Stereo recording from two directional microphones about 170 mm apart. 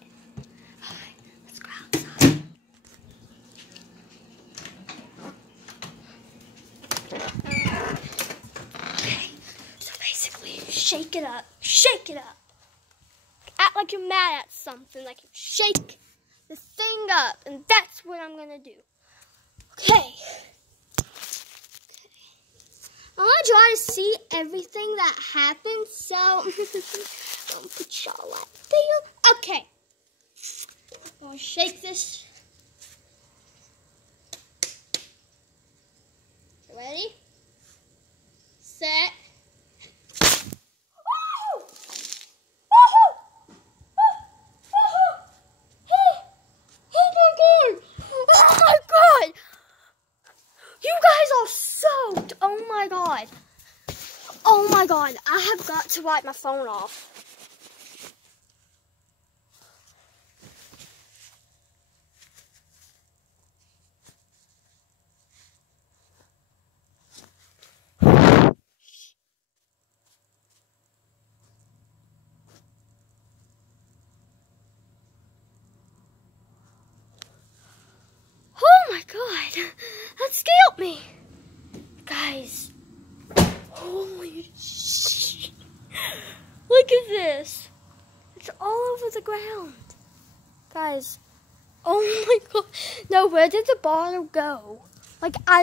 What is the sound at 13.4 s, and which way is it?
Speech, 10° right (ahead or behind).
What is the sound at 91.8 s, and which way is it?
A woman's voice, 10° right (ahead or behind).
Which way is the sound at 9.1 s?
10° right (ahead or behind).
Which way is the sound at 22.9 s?
30° right (ahead or behind).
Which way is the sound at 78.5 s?
5° right (ahead or behind).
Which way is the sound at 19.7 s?
30° right (ahead or behind).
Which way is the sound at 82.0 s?
10° right (ahead or behind).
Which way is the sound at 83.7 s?
10° right (ahead or behind).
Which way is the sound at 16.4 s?
20° right (ahead or behind).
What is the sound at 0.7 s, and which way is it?
Whispering, 15° right (ahead or behind).